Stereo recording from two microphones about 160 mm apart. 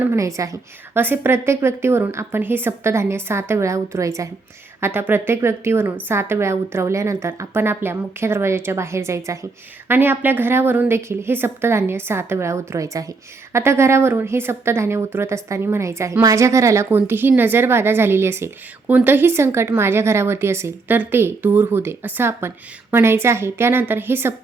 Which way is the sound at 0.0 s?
15° right (ahead or behind).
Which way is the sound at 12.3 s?
15° right (ahead or behind).